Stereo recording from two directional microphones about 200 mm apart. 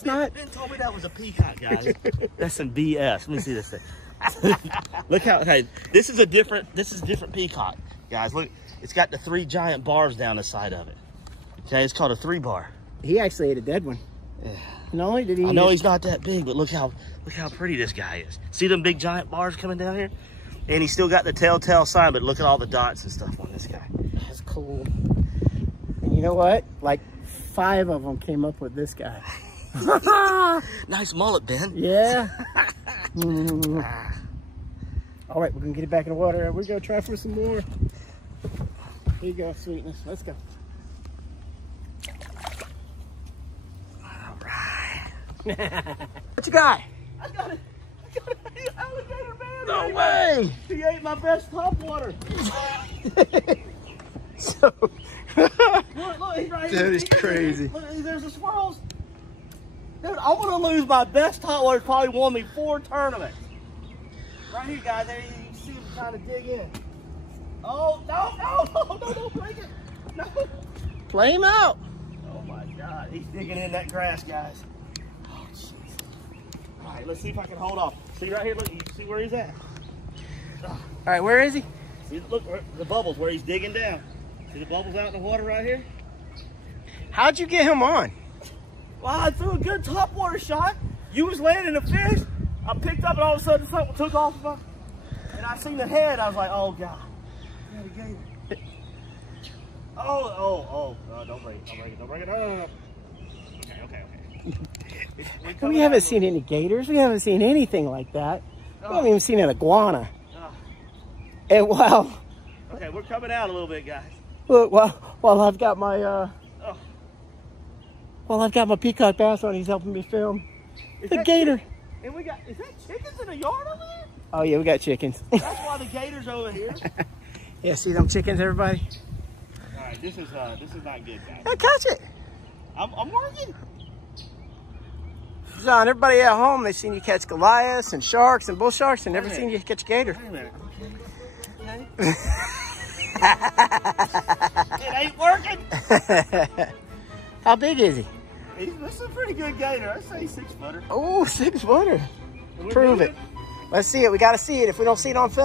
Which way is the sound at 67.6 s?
20° right (ahead or behind).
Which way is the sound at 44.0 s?
10° right (ahead or behind).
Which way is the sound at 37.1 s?
50° right (ahead or behind).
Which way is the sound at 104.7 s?
45° right (ahead or behind).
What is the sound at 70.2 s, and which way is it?
Speech, 5° right (ahead or behind).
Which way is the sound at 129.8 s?
50° right (ahead or behind).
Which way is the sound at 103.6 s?
50° right (ahead or behind).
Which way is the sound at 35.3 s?
10° right (ahead or behind).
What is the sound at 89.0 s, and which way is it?
Speech, 10° right (ahead or behind).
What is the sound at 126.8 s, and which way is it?
Speech, 50° right (ahead or behind).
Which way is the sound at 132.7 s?
35° right (ahead or behind).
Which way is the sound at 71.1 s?
25° right (ahead or behind).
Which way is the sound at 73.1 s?
10° right (ahead or behind).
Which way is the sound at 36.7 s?
35° right (ahead or behind).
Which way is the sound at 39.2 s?
35° right (ahead or behind).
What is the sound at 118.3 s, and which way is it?
Speech, 10° right (ahead or behind).